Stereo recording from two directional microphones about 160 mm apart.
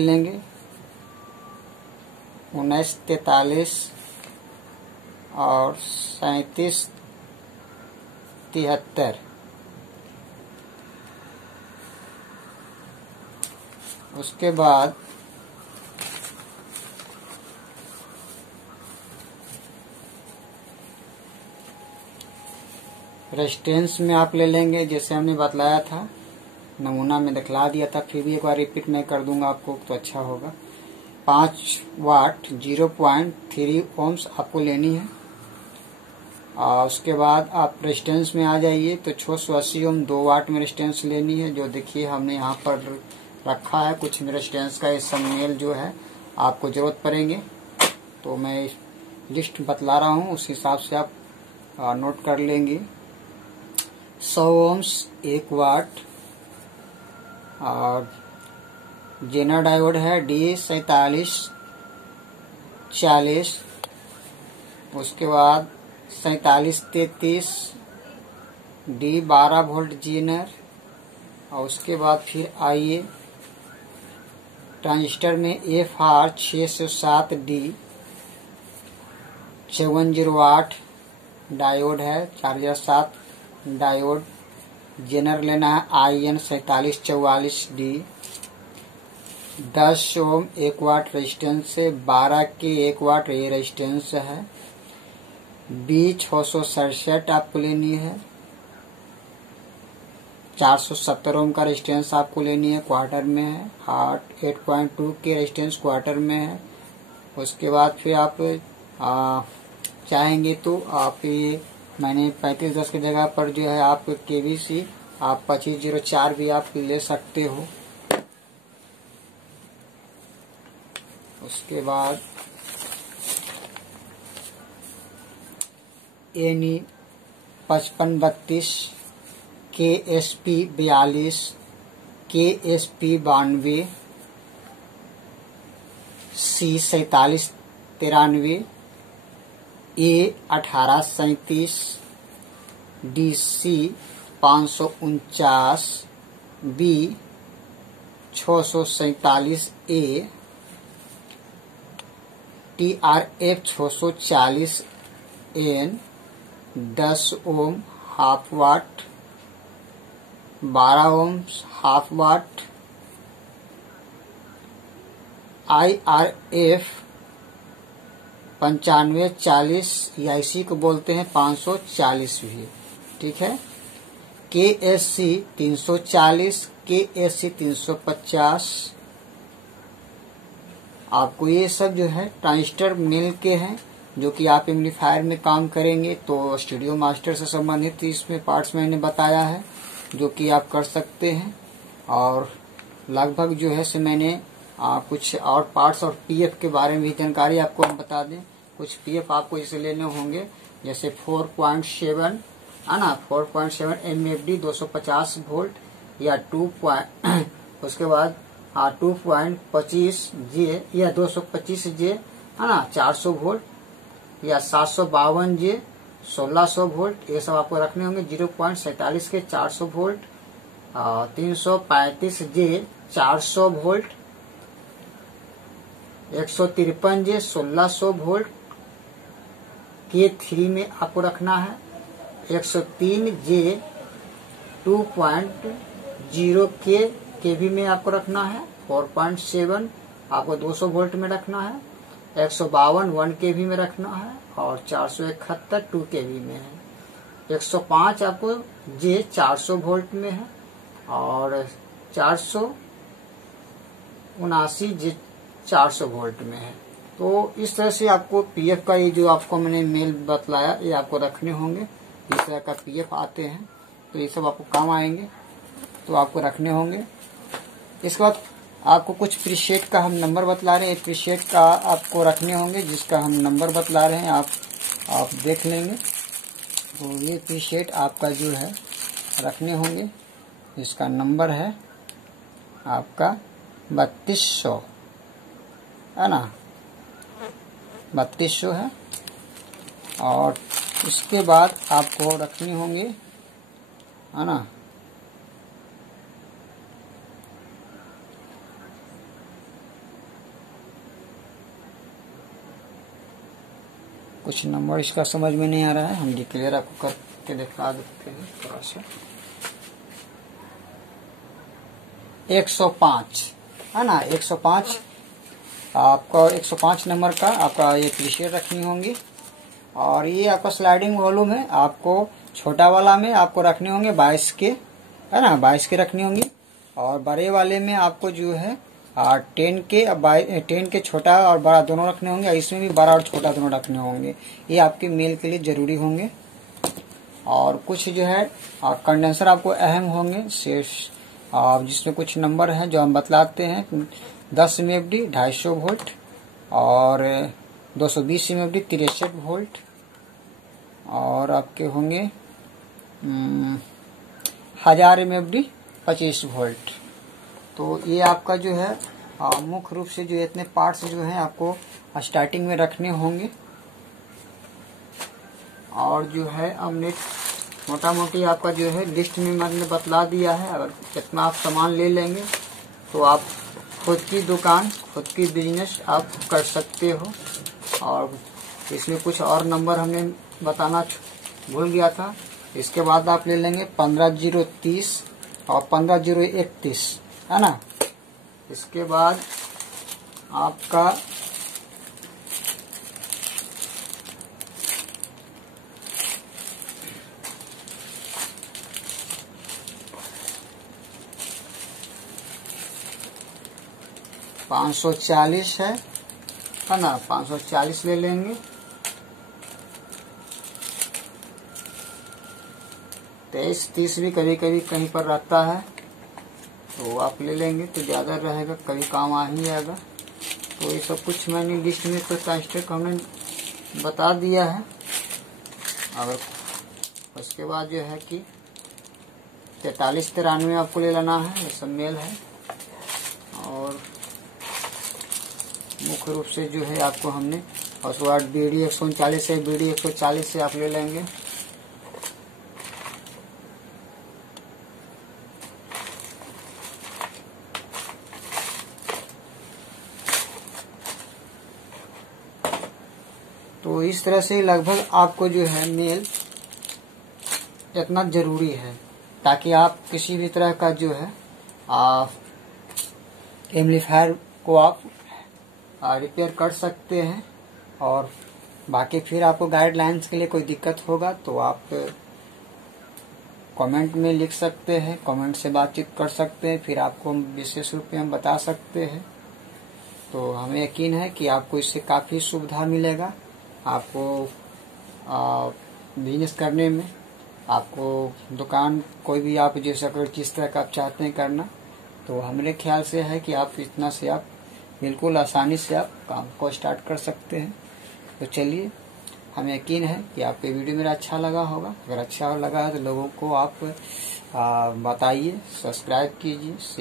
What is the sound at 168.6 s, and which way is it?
Speech, 30° right (ahead or behind).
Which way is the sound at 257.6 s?
20° right (ahead or behind).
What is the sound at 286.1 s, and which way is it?
Speech, 25° right (ahead or behind).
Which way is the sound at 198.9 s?
25° right (ahead or behind).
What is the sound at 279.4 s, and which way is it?
Speech, 35° right (ahead or behind).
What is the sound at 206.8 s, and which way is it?
Speech, 20° right (ahead or behind).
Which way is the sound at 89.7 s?
30° right (ahead or behind).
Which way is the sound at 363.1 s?
25° right (ahead or behind).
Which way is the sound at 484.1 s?
25° right (ahead or behind).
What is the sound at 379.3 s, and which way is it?
Speech, 20° right (ahead or behind).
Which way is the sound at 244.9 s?
25° right (ahead or behind).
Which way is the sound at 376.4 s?
Centre (ahead or behind).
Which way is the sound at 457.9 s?
25° right (ahead or behind).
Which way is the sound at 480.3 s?
30° right (ahead or behind).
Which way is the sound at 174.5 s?
30° right (ahead or behind).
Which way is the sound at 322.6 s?
40° right (ahead or behind).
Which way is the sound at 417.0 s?
Centre (ahead or behind).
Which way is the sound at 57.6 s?
35° right (ahead or behind).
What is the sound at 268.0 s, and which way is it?
Speech, 25° right (ahead or behind).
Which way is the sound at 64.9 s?
30° right (ahead or behind).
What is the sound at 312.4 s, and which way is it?
Speech, 35° right (ahead or behind).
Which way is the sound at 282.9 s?
30° right (ahead or behind).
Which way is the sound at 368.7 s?
15° right (ahead or behind).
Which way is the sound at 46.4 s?
30° right (ahead or behind).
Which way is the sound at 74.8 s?
35° right (ahead or behind).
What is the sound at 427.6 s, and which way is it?
Speech, 20° right (ahead or behind).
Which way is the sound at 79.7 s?
30° right (ahead or behind).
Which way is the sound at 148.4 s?
30° right (ahead or behind).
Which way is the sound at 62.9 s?
35° right (ahead or behind).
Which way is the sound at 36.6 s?
35° right (ahead or behind).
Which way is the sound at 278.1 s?
20° right (ahead or behind).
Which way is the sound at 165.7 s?
30° right (ahead or behind).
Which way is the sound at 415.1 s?
15° right (ahead or behind).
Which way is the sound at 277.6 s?
30° right (ahead or behind).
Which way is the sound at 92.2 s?
35° right (ahead or behind).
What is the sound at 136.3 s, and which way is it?
Speech, 25° right (ahead or behind).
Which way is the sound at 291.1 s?
35° right (ahead or behind).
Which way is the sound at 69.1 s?
30° right (ahead or behind).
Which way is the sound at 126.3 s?
30° right (ahead or behind).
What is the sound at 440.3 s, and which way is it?
Speech, centre (ahead or behind).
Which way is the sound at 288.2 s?
30° right (ahead or behind).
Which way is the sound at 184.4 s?
30° right (ahead or behind).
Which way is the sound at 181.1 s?
25° right (ahead or behind).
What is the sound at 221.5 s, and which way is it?
Speech, 25° right (ahead or behind).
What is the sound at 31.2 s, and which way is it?
Speech, 35° right (ahead or behind).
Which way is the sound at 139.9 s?
30° right (ahead or behind).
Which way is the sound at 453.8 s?
15° right (ahead or behind).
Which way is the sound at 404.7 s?
25° right (ahead or behind).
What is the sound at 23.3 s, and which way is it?
Speech, 35° right (ahead or behind).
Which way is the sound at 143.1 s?
30° right (ahead or behind).